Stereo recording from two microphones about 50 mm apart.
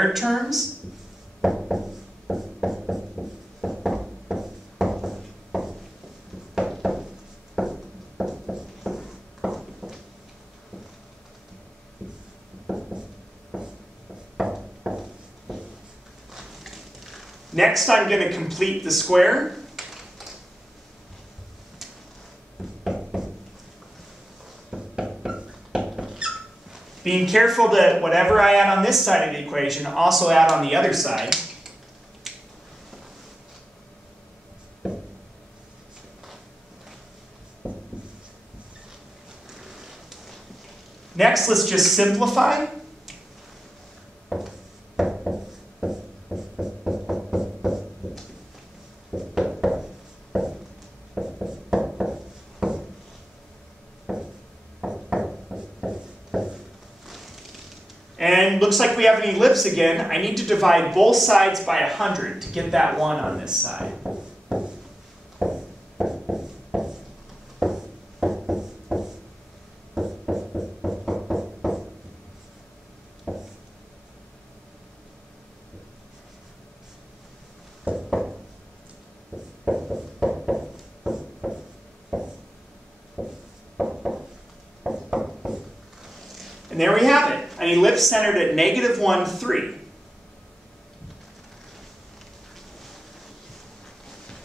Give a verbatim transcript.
terms. Next, I'm going to complete the square. Being careful that whatever I add on this side of the equation, also add on the other side. Next, let's just simplify. And looks like we have an ellipse again. I need to divide both sides by one hundred to get that one on this side. And there we have it, an ellipse centered at negative one, three.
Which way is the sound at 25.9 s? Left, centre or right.
Centre.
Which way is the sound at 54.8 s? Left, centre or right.
Centre.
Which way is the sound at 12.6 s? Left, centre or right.
Centre.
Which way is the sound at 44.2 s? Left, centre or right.
Centre.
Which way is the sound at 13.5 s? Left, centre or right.
Right.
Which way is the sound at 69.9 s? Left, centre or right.
Centre.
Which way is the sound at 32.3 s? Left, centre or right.
Centre.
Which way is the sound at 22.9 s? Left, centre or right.
Centre.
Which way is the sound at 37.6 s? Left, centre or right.
Left.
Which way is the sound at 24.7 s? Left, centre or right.
Centre.